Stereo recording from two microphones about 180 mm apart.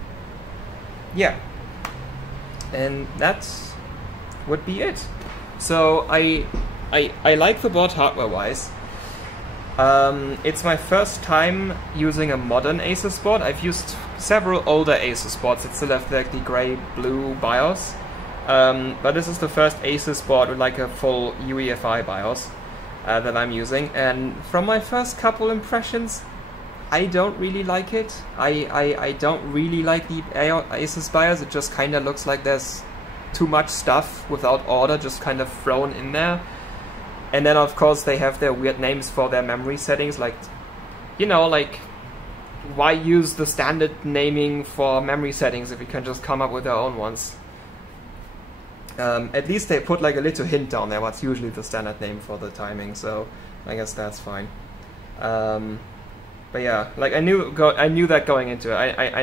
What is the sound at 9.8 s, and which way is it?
Speech, 10° left (ahead or behind).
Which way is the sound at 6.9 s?
30° left (ahead or behind).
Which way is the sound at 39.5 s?
15° left (ahead or behind).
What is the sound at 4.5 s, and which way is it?
Speech, 10° left (ahead or behind).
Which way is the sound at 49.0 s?
15° left (ahead or behind).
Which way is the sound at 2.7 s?
20° left (ahead or behind).